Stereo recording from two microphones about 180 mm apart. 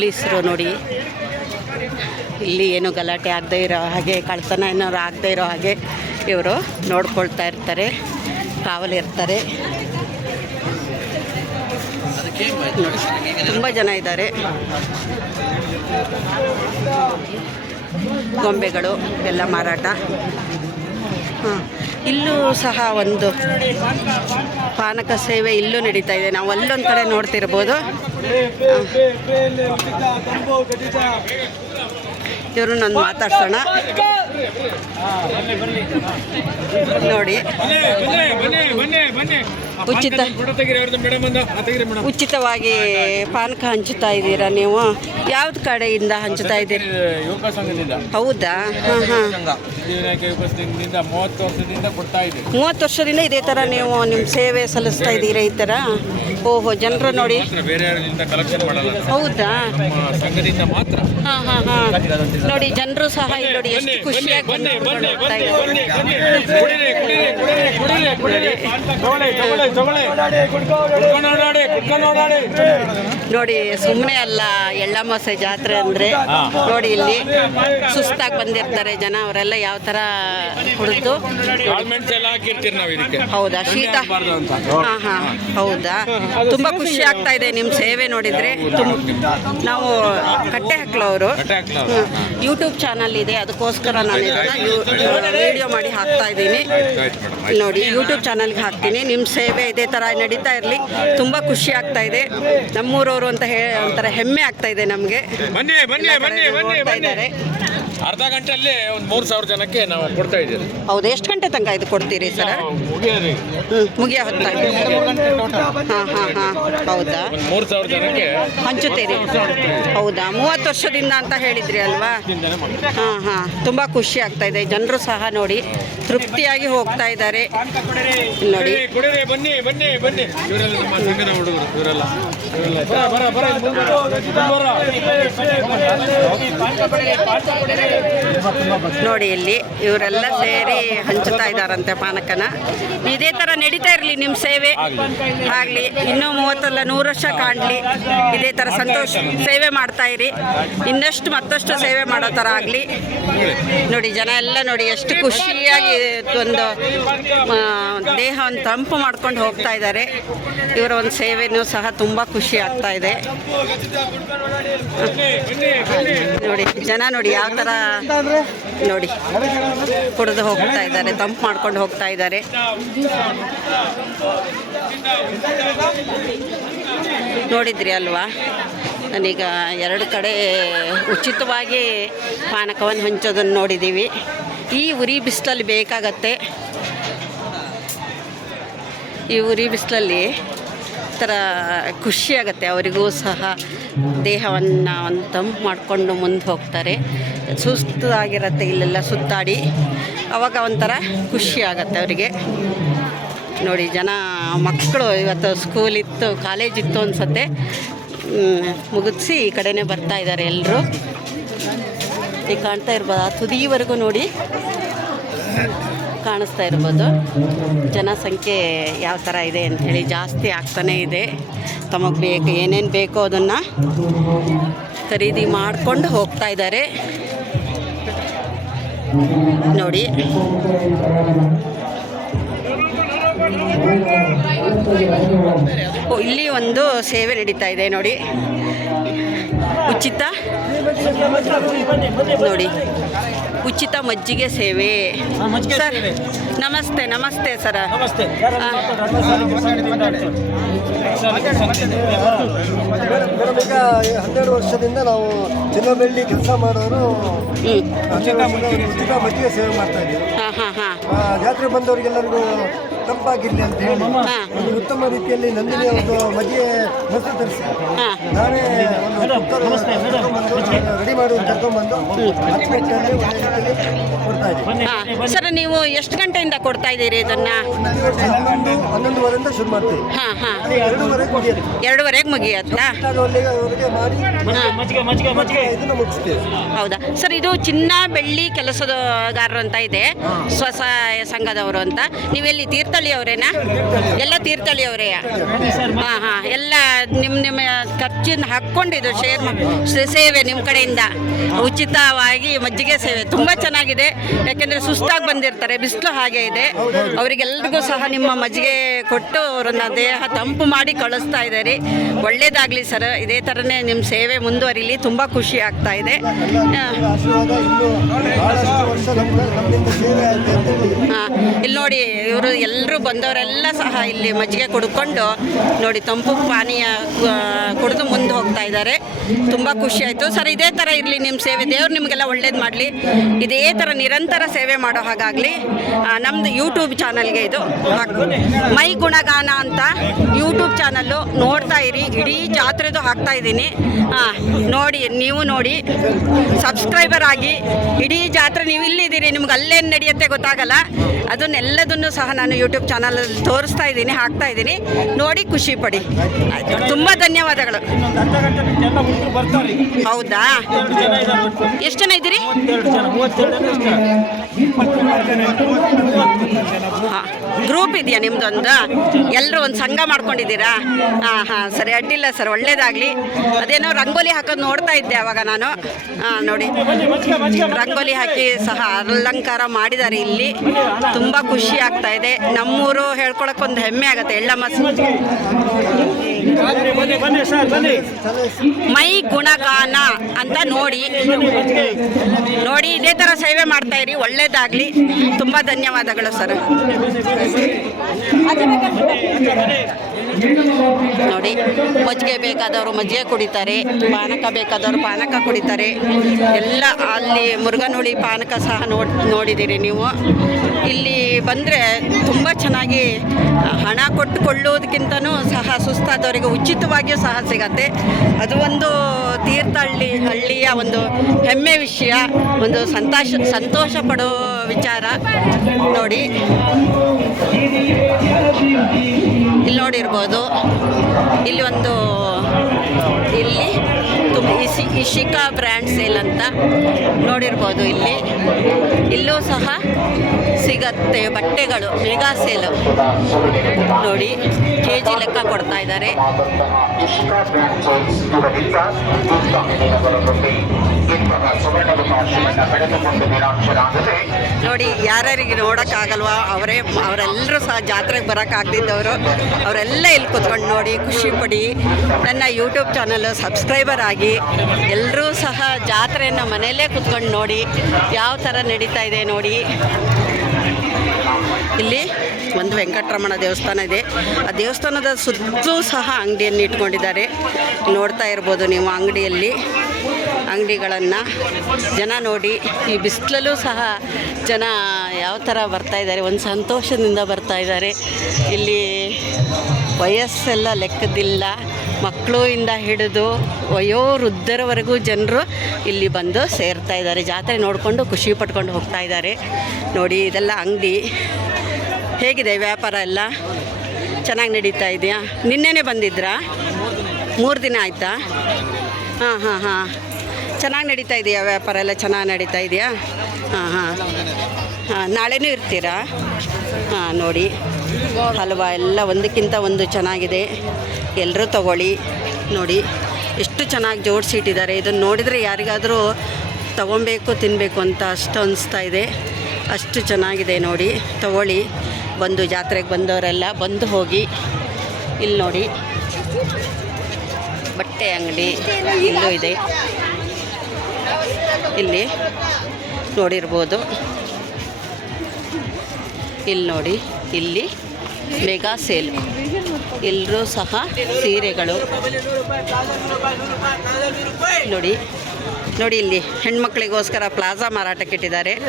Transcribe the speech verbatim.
ಪೊಲೀಸರು ನೋಡಿ ಇಲ್ಲಿ ಏನು ಗಲಾಟೆ ಆಗದೆ ಇರೋ ಹಾಗೆ, ಕಳ್ತನ ಏನಾರು ಆಗದೆ ಇರೋ ಹಾಗೆ ಇವರು ನೋಡ್ಕೊಳ್ತಾ ಇರ್ತಾರೆ, ಕಾವಲಿರ್ತಾರೆ. ತುಂಬ ಜನ ಇದ್ದಾರೆ, ಗೊಂಬೆಗಳು ಎಲ್ಲ ಮಾರಾಟ. ಹಾಂ, ಇಲ್ಲೂ ಸಹ ಒಂದು ಪಾನಕ ಸೇವೆ ಇಲ್ಲೂ ನಡೀತಾ ಇದೆ. ನಾವು ಅಲ್ಲೊಂದು ಕಡೆ ನೋಡ್ತಿರ್ಬೋದು. ಇವರು ನಾನು ಮಾತಾಡ್ಸೋಣ ನೋಡಿ. ಉಚಿತ ಉಚಿತವಾಗಿ ಪಾನಕ ಹಂಚುತ್ತಾ ಇದ್ದೀರಾ ನೀವು? ಯಾವ್ದು ಕಡೆಯಿಂದ ಹಂಚುತ್ತಾ ಇದ್ದೀರಿ? ಹೌದಾ? ಹಾಂ ಹಾಂ. ಮೂವತ್ತು ವರ್ಷದಿಂದ ಇದೇ ಥರ ನೀವು ನಿಮ್ಮ ಸೇವೆ ಸಲ್ಲಿಸ್ತಾ ಇದ್ದೀರಾ ಈ ಥರ? ಓಹೋ, ಜನರು ನೋಡಿ. ಹೌದಾ? ಹಾಂ ಹಾಂ ಹಾಂ. ನೋಡಿ ಜನರು ಸಹ ಇಲ್ಲಿ ನೋಡಿ ಎಷ್ಟು ಖುಷಿಯಾಗಿ ಬಂದು ಹೋಗ್ತಾ ಇದ್ದಾರೆ. ನೋಡಿ ಸುಮ್ಮನೆ ಅಲ್ಲ ಎಳ್ಳಮಾಸೆ ಜಾತ್ರೆ ಅಂದರೆ. ನೋಡಿ ಇಲ್ಲಿ ಸುಸ್ತಾಗಿ ಬಂದಿರ್ತಾರೆ ಜನ, ಅವರೆಲ್ಲ ಯಾವ ಥರ ಕುಡಿದು. ಹೌದಾ? ಶೀತ? ಹಾಂ ಹಾಂ. ಹೌದಾ? ತುಂಬ ಖುಷಿ ಆಗ್ತಾ ಇದೆ ನಿಮ್ಮ ಸೇವೆ ನೋಡಿದರೆ. ನಾವು ಕಟ್ಟೆ ಹಾಕ್ಲವರು ಯೂಟ್ಯೂಬ್ ಚಾನಲ್ ಇದೆ, ಅದಕ್ಕೋಸ್ಕರ ನಾನು ಇದನ್ನು ವಿಡಿಯೋ ಮಾಡಿ ಹಾಕ್ತಾ ಇದ್ದೀನಿ ನೋಡಿ. ಯೂಟ್ಯೂಬ್ ಚಾನಲ್ಗೆ ಹಾಕ್ತೀನಿ. ನಿಮ್ಮ ಸೇವೆ ಇದೇ ಥರ ನಡೀತಾ ಇರಲಿ. ತುಂಬ ಖುಷಿ ಆಗ್ತಾ ಇದೆ. ನಮ್ಮೂರವರು ಅಂತ ಹೇಳಿ ಒಂಥರ ಹೆಮ್ಮೆ ಆಗ್ತಾ ಇದೆ ನಮಗೆ. ನೋಡ್ತಾ ಇದ್ದಾರೆ. ಅರ್ಧ ಗಂಟೆಯಲ್ಲಿ ಒಂದು ಮೂರು ಸಾವಿರ ಜನಕ್ಕೆ ನಾವು ಕೊಡ್ತಾ ಇದ್ದೀವಿ. ಹೌದು? ಎಷ್ಟು ಗಂಟೆ ತನಕ ಇದು ಕೊಡ್ತೀರಿ ಸರ್? ಹ್ಞೂ, ಮುಗಿಯೋ ಹೊತ್ತಾಗಿ. ಹಾಂ ಹಾಂ ಹಾಂ. ಹೌದಾ? ಮೂರು ಸಾವಿರ ಜನಕ್ಕೆ ಹಂಚುತ್ತೀರಿ? ಹೌದಾ? ಮೂವತ್ತು ವರ್ಷದಿಂದ ಅಂತ ಹೇಳಿದ್ರಿ ಅಲ್ವಾ? ಹಾಂ ಹಾಂ. ತುಂಬ ಖುಷಿ ಆಗ್ತಾ ಇದೆ. ಜನರು ಸಹ ನೋಡಿ ತೃಪ್ತಿಯಾಗಿ ಹೋಗ್ತಾ ಇದ್ದಾರೆ ನೋಡಿ. ಬನ್ನಿ ಬನ್ನಿ ಬನ್ನಿ. ಇವರೆಲ್ಲ ನಮ್ಮ ಸಂಘದ ಹುಡುಗರು, ಇವರೆಲ್ಲ ನೋಡಿ ಇಲ್ಲಿ ಇವರೆಲ್ಲ ಸೇರಿ ಹಂಚುತ್ತಾ ಇದ್ದಾರಂತೆ ಪಾನಕನ. ಇದೇ ಥರ ನಡೀತಾ ಇರಲಿ ನಿಮ್ಮ ಸೇವೆ ಆಗಲಿ, ಇನ್ನೂ ಮೂವತ್ತಲ್ಲ ನೂರು ವರ್ಷ ಕಾಣಲಿ. ಇದೇ ಥರ ಸಂತೋಷ ಸೇವೆ ಮಾಡ್ತಾ ಇರಿ. ಇನ್ನಷ್ಟು ಮತ್ತಷ್ಟು ಸೇವೆ ಮಾಡೋ ಥರ ಆಗಲಿ ನೋಡಿ. ಜನ ಎಲ್ಲ ನೋಡಿ ಎಷ್ಟು ಖುಷಿಯಾಗಿ ಒಂದು ದೇಹವನ್ನು ತಂಪು ಮಾಡ್ಕೊಂಡು ಹೋಗ್ತಾ ಇದ್ದಾರೆ. ಇವರ ಒಂದು ಸೇವೆನೂ ಸಹ ತುಂಬ ಖುಷಿ ಆಗ್ತಾ ಇದೆ ನೋಡಿ. ಜನ ನೋಡಿ ಯಾವ ಥರ ನೋಡಿ ಕುಡಿದು ಹೋಗ್ತಾ ಇದ್ದಾರೆ, ತಂಪು ಮಾಡ್ಕೊಂಡು ಹೋಗ್ತಾ ಇದ್ದಾರೆ. ನೋಡಿದ್ರಿ ಅಲ್ವಾ? ನಾನೀಗ ಎರಡು ಕಡೆ ಉಚಿತವಾಗಿ ಪಾನಕವನ್ನು ಹಂಚೋದನ್ನು ನೋಡಿದ್ದೀವಿ. ಈ ಉರಿ ಬಿಸಿಲಲ್ಲಿ ಬೇಕಾಗತ್ತೆ. ಈ ಉರಿ ಬಿಸಿಲಲ್ಲಿ ಥರ ಖುಷಿಯಾಗತ್ತೆ ಅವರಿಗೂ ಸಹ. ದೇಹವನ್ನು ಒಂದು ತಂಪು ಮಾಡಿಕೊಂಡು ಮುಂದೆ ಹೋಗ್ತಾರೆ. ಸುಸ್ತು ಆಗಿರುತ್ತೆ ಇಲ್ಲೆಲ್ಲ ಸುತ್ತಾಡಿ, ಅವಾಗ ಒಂಥರ ಖುಷಿ ಆಗತ್ತೆ ಅವರಿಗೆ ನೋಡಿ. ಜನ ಮಕ್ಕಳು ಇವತ್ತು ಸ್ಕೂಲ್ ಇತ್ತು, ಕಾಲೇಜ್ ಇತ್ತು ಅನ್ಸುತ್ತೆ, ಮುಗಿಸಿ ಈ ಕಡೆನೇ ಬರ್ತಾ ಇದ್ದಾರೆ ಎಲ್ಲರೂ. ಈಗ ಕಾಣ್ತಾ ಇರ್ಬೋದು, ಆ ತುದಿವರೆಗೂ ನೋಡಿ ಕಾಣಿಸ್ತಾ ಇರ್ಬೋದು ಜನಸಂಖ್ಯೆ ಯಾವ ಥರ ಇದೆ ಅಂಥೇಳಿ. ಜಾಸ್ತಿ ಆಗ್ತಾನೇ ಇದೆ. ತಮಗೆ ಬೇಕು ಏನೇನು ಬೇಕೋ ಅದನ್ನು ಖರೀದಿ ಮಾಡಿಕೊಂಡು ಹೋಗ್ತಾ ಇದ್ದಾರೆ ನೋಡಿ. ಓ, ಇಲ್ಲಿ ಒಂದು ಸೇವೆ ನಡೀತಾ ಇದೆ ನೋಡಿ, ಉಚಿತ ನೋಡಿ, ಉಚಿತ ಮಜ್ಜಿಗೆ ಸೇವೆ. ಸರ್ ನಮಸ್ತೆ. ನಮಸ್ತೆ ಸರ್. ಹನ್ನೆರಡು ವರ್ಷದಿಂದ ನಾವು ಚಿನ್ನ ಬೆಳ್ಳಿ ಕೆಲಸ ಮಾಡೋರು ಉಚಿತ ಮಜ್ಜಿಗೆ ಸೇವೆ ಮಾಡ್ತಾ ಇದ್ದೀವಿ. ಜಾತ್ರೆ ಬಂದವರಿಗೆಲ್ಲರಿಗೂ ತಂಪಾಗಿರಲಿ ಅಂತ ಹೇಳಿ ಒಂದು ಉತ್ತಮ ರೀತಿಯಲ್ಲಿ ನಂದಿನಿ ಒಂದು ಮಜ್ಜಿಗೆ ಮೊಸರು ತರಿಸಿ ನಾನೇ ರೆಡಿ ಮಾಡಿ ಕರ್ಕೊಂಡ್ಬಂದು ಹತ್ತು ಕೊಡ್ತಾ ಇದ್ದೀವಿ. ಸರ್ ನೀವು ಎಷ್ಟು ಗಂಟೆಯಿಂದ ಕೊಡ್ತಾ ಇದ್ದೀರಿ ಇದನ್ನ? ಹನ್ನೊಂದು ಹನ್ನೊಂದುವರೆಯಿಂದ ಶುರು ಮಾಡ್ತೀವಿ. ಹಾಂ ಹಾಂ. ಎರಡೂವರೆಗೆ ಮುಗಿಯುತ್ತೆ. ಎರಡೂವರೆಗೆ ಮುಗಿಯತ್ತಾ? ಇದನ್ನು ಮುಗಿಸ್ತೀವಿ. ಹೌದಾ ಸರ್? ಇದು ಚಿನ್ನ ಬೆಳ್ಳಿ ಕೆಲಸಗಾರರು ಅಂತ ಇದೆ, ಸ್ವಸಹಾಯ ಸಂಘದವರು ಅಂತ. ನೀವೆಲ್ಲಿ ತೀರ್ಥಹಳ್ಳಿ ಅವರೇನಾ? ಎಲ್ಲ ತೀರ್ಥಹಳ್ಳಿ ಅವರೇ. ಹಾ ಹಾ ಎಲ್ಲ ನಿಮ್ಮ ನಿಮ್ಮ ಖರ್ಚಿನ ಹಾಕ್ಕೊಂಡಿದ್ದು ಶೇರ್ ಸೇವೆ ನಿಮ್ಮ ಕಡೆಯಿಂದ ಉಚಿತವಾಗಿ ಮಜ್ಜಿಗೆ ಸೇವೆ ತುಂಬ ಚೆನ್ನಾಗಿದೆ. ಯಾಕೆಂದರೆ ಸುಸ್ತಾಗಿ ಬಂದಿರ್ತಾರೆ, ಬಿಸಿಲು ಹಾಗೆ ಇದೆ, ಅವರಿಗೆಲ್ಲರಿಗೂ ಸಹ ನಿಮ್ಮ ಮಜ್ಜಿಗೆ ಕೊಟ್ಟು ಅವರನ್ನ ದೇಹ ತಂಪು ಮಾಡಿ ಕಳಿಸ್ತಾ ಇದ್ದಾರೆ. ಒಳ್ಳೇದಾಗಲಿ ಸರ್, ಇದೇ ಥರನೇ ನಿಮ್ಮ ಸೇವೆ ಮುಂದುವರಿಲಿ. ತುಂಬ ಖುಷಿ ಆಗ್ತಾ ಇದೆ. ಹಾಂ, ಇಲ್ಲಿ ನೋಡಿ ಇವರು ಎಲ್ಲರೂ ಬಂದವರೆಲ್ಲ ಸಹ ಇಲ್ಲಿ ಮಜ್ಜಿಗೆ ಕುಡ್ಕೊಂಡು ನೋಡಿ ತಂಪು ಪಾನೀಯ ಕುಡಿದು ಮುಂದೆ ಹೋಗ್ತಾ ಇದ್ದಾರೆ. ತುಂಬ ಖುಷಿ ಆಯಿತು ಸರ್. ಇದೇ ಥರ ಇರಲಿ ನಿಮ್ಮ ಸೇವೆ, ದೇವ್ರು ನಿಮಗೆಲ್ಲ ಒಳ್ಳೇದು ಮಾಡಲಿ. ಇದೇ ಥರ ನಿರಂತರ ಸೇವೆ ಮಾಡೋ ಹಾಗಾಗಲಿ. ನಮ್ಮದು ಯೂಟ್ಯೂಬ್ ಚಾನಲ್ಗೆ ಇದು ಮೈ ಗುಣಗಾನ ಅಂತ ಯೂಟ್ಯೂಬ್ ಚಾನಲ್ಲು ನೋಡ್ತಾ ಇರಿ. ಇಡೀ ಜಾತ್ರೆದು ಹಾಕ್ತಾ ಇದ್ದೀನಿ. ಹಾಂ, ನೋಡಿ, ನೀವು ನೋಡಿ, ಸಬ್ಸ್ಕ್ರೈಬರ್ ಆಗಿ. ಇಡೀ ಜಾತ್ರೆ ನೀವು ಇಲ್ಲಿದ್ದೀರಿ, ನಿಮ್ಗೆ ಅಲ್ಲೇನು ನಡೆಯುತ್ತೆ ಗೊತ್ತಾಗಲ್ಲ. ಅದನ್ನೆಲ್ಲದನ್ನು ಸಹ ನಾನು ಯೂಟ್ಯೂಬ್ ಚಾನಲಲ್ಲಿ ತೋರಿಸ್ತಾ ಇದ್ದೀನಿ, ಹಾಕ್ತಾ ಇದ್ದೀನಿ. ನೋಡಿ ಖುಷಿ ಪಡಿ. ಆಯಿತು, ತುಂಬ ಧನ್ಯವಾದಗಳು. ಹೌದಾ, ಎಷ್ಟು ಜನ ಇದ್ದೀರಿ? ಹಾಂ, ಗ್ರೂಪ್ ಇದೆಯಾ ನಿಮ್ಮದೊಂದು? ಎಲ್ಲರೂ ಒಂದು ಸಂಘ ಮಾಡ್ಕೊಂಡಿದ್ದೀರಾ? ಹಾಂ ಹಾಂ, ಸರಿ, ಅಡ್ಡಿಲ್ಲ ಸರ್, ಒಳ್ಳೇದಾಗಲಿ. ಅದೇನೋ ರಂಗೋಲಿ ಹಾಕೋದು ನೋಡ್ತಾ ಇದ್ದೆ ಅವಾಗ ನಾನು. ಹಾಂ, ನೋಡಿ ರಂಗೋಲಿ ಹಾಕಿ ಸಹ ಅಲಂಕಾರ ಮಾಡಿದ್ದಾರೆ ಇಲ್ಲಿ. ತುಂಬ ಖುಷಿ ಆಗ್ತಾ ಇದೆ. ನಮ್ಮೂರು ಹೇಳ್ಕೊಳಕ್ಕೆ ಒಂದು ಹೆಮ್ಮೆ ಆಗುತ್ತೆ. ಎಳ್ಳಮ್ಮ ಮೈ ಗುಣಗಾನ ಅಂತ ನೋಡಿ ನೋಡಿ ಇದೇ ಥರ ಸೇವೆ ಮಾಡ್ತಾ ಇರಿ. ಒಳ್ಳೇದಾಗಲಿ. ತುಂಬ ಧನ್ಯವಾದಗಳು ಸರ್. ನೋಡಿ, ಮಜ್ಜಿಗೆ ಬೇಕಾದವರು ಮಜ್ಜಿಗೆ ಕುಡಿತಾರೆ, ಪಾನಕ ಬೇಕಾದವರು ಪಾನಕ ಕುಡಿತಾರೆ. ಎಲ್ಲ ಅಲ್ಲಿ ಮುರುಗನಹುಳಿ ಪಾನಕ ಸಹ ನೋಡಿ ನೋಡಿದ್ದೀರಿ ನೀವು. ಇಲ್ಲಿ ಬಂದರೆ ತುಂಬ ಚೆನ್ನಾಗಿ ಹಣ ಕೊಟ್ಟುಕೊಳ್ಳೋದಕ್ಕಿಂತನೂ ಸಹ ಸುಸ್ತಾದವರಿಗೆ ಉಚಿತವಾಗಿಯೂ ಸಹ ಸಿಗತ್ತೆ. ಅದು ಒಂದು ತೀರ್ಥಹಳ್ಳಿ ಹಳ್ಳಿಯ ಒಂದು ಹೆಮ್ಮೆ ವಿಷಯ, ಒಂದು ಸಂತೋಷ ಸಂತೋಷ ಪಡೋ ವಿಚಾರ. ನೋಡಿ, ಇಲ್ಲಿ ನೋಡಿರ್ಬೋದು, ಇಲ್ಲಿ ಒಂದು ಇಲ್ಲಿ ತುಂಬ ಇಸಿ ಇಶಿಕಾ ಬ್ರ್ಯಾಂಡ್ ಸೇಲ್ ಅಂತ ನೋಡಿರ್ಬೋದು. ಇಲ್ಲಿ ಇಲ್ಲೂ ಸಹ ಸಿಗತ್ತೆ ಬಟ್ಟೆಗಳು, ಮೆಗಾ ಸೇಲು. ನೋಡಿ, ಕೆ ಜಿ ಲೆಕ್ಕ ಕೊಡ್ತಾ ಇದ್ದಾರೆ. ನೋಡಿ, ಯಾರ್ಯಾರಿಗೆ ನೋಡೋಕ್ಕಾಗಲ್ವಾ ಅವರೇ ಅವರೆಲ್ಲರೂ ಸಹ ಜಾತ್ರೆಗೆ ಬರೋಕ್ಕಾಗ್ದಿದ್ದವರು ಅವರೆಲ್ಲ ಇಲ್ಲಿ ಕೂತ್ಕೊಂಡು ನೋಡಿ ಖುಷಿ ಪಡಿ. ನನ್ನ ಯೂಟ್ಯೂಬ್ ಚಾನಲ್ ಸಬ್ಸ್ಕ್ರೈಬರ್ ಆಗಿ ಎಲ್ಲರೂ ಸಹ ಜಾತ್ರೆಯನ್ನು ಮನೆಯಲ್ಲೇ ಕೂತ್ಕೊಂಡು ನೋಡಿ ಯಾವ ಥರ ನಡೀತಾ ಇದೆ ನೋಡಿ. ಇಲ್ಲಿ ಒಂದು ವೆಂಕಟರಮಣ ದೇವಸ್ಥಾನ ಇದೆ. ಆ ದೇವಸ್ಥಾನದ ಸುತ್ತಲೂ ಸಹ ಅಂಗಡಿಯನ್ನು ಇಟ್ಕೊಂಡಿದ್ದಾರೆ. ನೋಡ್ತಾ ಇರ್ಬೋದು ನೀವು ಅಂಗಡಿಯಲ್ಲಿ ಅಂಗಡಿಗಳನ್ನು. ಜನ ನೋಡಿ, ಈ ಬಿಸಿಲಲ್ಲೂ ಸಹ ಜನ ಯಾವ ಥರ ಬರ್ತಾಯಿದ್ದಾರೆ, ಒಂದು ಸಂತೋಷದಿಂದ ಬರ್ತಾಯಿದ್ದಾರೆ. ಇಲ್ಲಿ ವಯಸ್ಸೆಲ್ಲ ಲೆಕ್ಕದಿಲ್ಲ, ಮಕ್ಕಳಿಂದ ಹಿಡಿದು ವಯೋವೃದ್ಧರವರೆಗೂ ಜನರು ಇಲ್ಲಿ ಬಂದು ಸೇರ್ತಾ ಇದ್ದಾರೆ. ಜಾತ್ರೆ ನೋಡಿಕೊಂಡು ಖುಷಿ ಪಟ್ಕೊಂಡು ಹೋಗ್ತಾ ಇದ್ದಾರೆ. ನೋಡಿ, ಇದೆಲ್ಲ ಅಂಗಡಿ. ಹೇಗಿದೆ ವ್ಯಾಪಾರ ಎಲ್ಲ? ಚೆನ್ನಾಗಿ ನಡೀತಾ ಇದೆಯಾ? ನಿನ್ನೆನೇ ಬಂದಿದ್ರಾ? ಮೂರು ದಿನ ಆಯಿತಾ? ಹಾಂ ಹಾಂ ಹಾಂ, ಚೆನ್ನಾಗಿ ನಡೀತಾ ಇದೆಯಾ ವ್ಯಾಪಾರ ಎಲ್ಲ? ಚೆನ್ನಾಗಿ ನಡೀತಾ ಇದೆಯಾ? ಹಾಂ ಹಾಂ ಹಾಂ, ನಾಳೆನೂ ಇರ್ತೀರಾ? ಹಾಂ, ನೋಡಿ ಹಲ್ವಾ ಎಲ್ಲ ಒಂದಕ್ಕಿಂತ ಒಂದು ಚೆನ್ನಾಗಿದೆ. ಎಲ್ಲರೂ ತಗೊಳ್ಳಿ. ನೋಡಿ ಎಷ್ಟು ಚೆನ್ನಾಗಿ ಜೋಡಿಸಿಟ್ಟಿದ್ದಾರೆ. ಇದನ್ನು ನೋಡಿದರೆ ಯಾರಿಗಾದರೂ ತಗೊಬೇಕು ತಿನ್ನಬೇಕು ಅಂತ ಅಷ್ಟು ಅನಿಸ್ತಾ ಇದೆ. ಅಷ್ಟು ಚೆನ್ನಾಗಿದೆ ನೋಡಿ. ತಗೊಳ್ಳಿ, ಬಂದು ಜಾತ್ರೆಗೆ ಬಂದವರೆಲ್ಲ ಬಂದು ಹೋಗಿ. ಇಲ್ಲಿ ನೋಡಿ ಬಟ್ಟೆ ಅಂಗಡಿ ಇಲ್ಲೂ ಇದೆ. ಇಲ್ಲಿ ನೋಡಿರ್ಬೋದು. ಇಲ್ಲಿ ನೋಡಿ, ಇಲ್ಲಿ ಮೆಗಾ ಸೇಲ್. ಎಲ್ಲರೂ ಸಹ ಸೀರೆಗಳು ನೋಡಿ ನೋಡಿ ಇಲ್ಲಿ ಹೆಣ್ಮಕ್ಳಿಗೋಸ್ಕರ ಪ್ಲಾಜಾ ಮಾರಾಟಕ್ಕೆ ಇಟ್ಟಿದ್ದಾರೆ.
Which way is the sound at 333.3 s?
Centre (ahead or behind).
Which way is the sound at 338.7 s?
15° left (ahead or behind).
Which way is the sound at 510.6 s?
15° left (ahead or behind).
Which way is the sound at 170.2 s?
5° left (ahead or behind).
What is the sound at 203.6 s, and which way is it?
Speech, 5° left (ahead or behind).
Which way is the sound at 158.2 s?
Centre (ahead or behind).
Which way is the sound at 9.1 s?
25° left (ahead or behind).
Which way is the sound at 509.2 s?
5° right (ahead or behind).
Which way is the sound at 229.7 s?
Centre (ahead or behind).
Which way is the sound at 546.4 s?
Centre (ahead or behind).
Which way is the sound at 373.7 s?
15° left (ahead or behind).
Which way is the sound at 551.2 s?
20° left (ahead or behind).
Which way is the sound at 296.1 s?
5° left (ahead or behind).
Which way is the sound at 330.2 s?
Centre (ahead or behind).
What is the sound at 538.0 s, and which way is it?
Speech, centre (ahead or behind).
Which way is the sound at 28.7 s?
20° left (ahead or behind).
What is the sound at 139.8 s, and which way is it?
Speech, 5° left (ahead or behind).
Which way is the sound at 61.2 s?
5° left (ahead or behind).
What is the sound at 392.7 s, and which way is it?
Speech, 5° left (ahead or behind).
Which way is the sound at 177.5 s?
Centre (ahead or behind).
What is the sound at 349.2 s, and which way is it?
Speech, centre (ahead or behind).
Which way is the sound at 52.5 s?
5° left (ahead or behind).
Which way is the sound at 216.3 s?
10° right (ahead or behind).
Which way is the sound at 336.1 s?
Centre (ahead or behind).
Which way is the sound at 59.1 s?
15° left (ahead or behind).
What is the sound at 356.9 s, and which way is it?
Speech, 5° left (ahead or behind).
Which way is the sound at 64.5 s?
55° left (ahead or behind).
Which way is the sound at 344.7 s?
5° left (ahead or behind).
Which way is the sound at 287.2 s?
10° left (ahead or behind).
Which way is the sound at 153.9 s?
Centre (ahead or behind).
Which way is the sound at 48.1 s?
Centre (ahead or behind).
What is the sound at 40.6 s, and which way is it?
A man's voice, 75° left (ahead or behind).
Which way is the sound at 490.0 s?
10° left (ahead or behind).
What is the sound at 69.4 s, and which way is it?
Speech, centre (ahead or behind).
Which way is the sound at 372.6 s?
5° left (ahead or behind).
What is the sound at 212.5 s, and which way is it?
A woman's voice, 10° right (ahead or behind).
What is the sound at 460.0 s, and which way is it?
Speech, centre (ahead or behind).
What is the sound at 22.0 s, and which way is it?
Speech, 10° left (ahead or behind).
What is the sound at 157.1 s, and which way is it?
Speech, 75° left (ahead or behind).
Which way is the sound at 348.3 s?
15° left (ahead or behind).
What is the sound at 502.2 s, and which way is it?
Speech, 5° left (ahead or behind).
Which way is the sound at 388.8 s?
5° left (ahead or behind).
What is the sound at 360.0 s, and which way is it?
Speech, 5° left (ahead or behind).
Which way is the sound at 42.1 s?
Centre (ahead or behind).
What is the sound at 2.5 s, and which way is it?
Speech, centre (ahead or behind).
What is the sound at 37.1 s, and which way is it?
Speech, centre (ahead or behind).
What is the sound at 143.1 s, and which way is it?
A man's voice, 5° left (ahead or behind).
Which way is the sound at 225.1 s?
Centre (ahead or behind).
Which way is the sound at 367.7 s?
5° left (ahead or behind).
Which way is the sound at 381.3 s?
Centre (ahead or behind).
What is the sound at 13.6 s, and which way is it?
Speech, 10° left (ahead or behind).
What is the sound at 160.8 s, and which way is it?
A man's voice, 5° left (ahead or behind).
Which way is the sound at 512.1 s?
5° right (ahead or behind).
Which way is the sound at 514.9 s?
Centre (ahead or behind).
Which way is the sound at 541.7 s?
Centre (ahead or behind).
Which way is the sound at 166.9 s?
15° left (ahead or behind).